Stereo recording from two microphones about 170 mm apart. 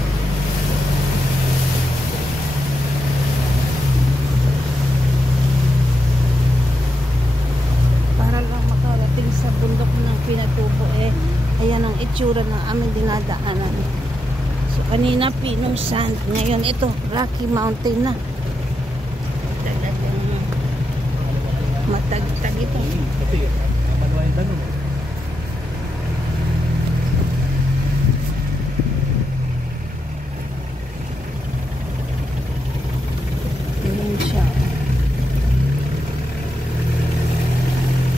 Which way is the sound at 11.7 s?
30° right (ahead or behind).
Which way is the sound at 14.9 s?
30° right (ahead or behind).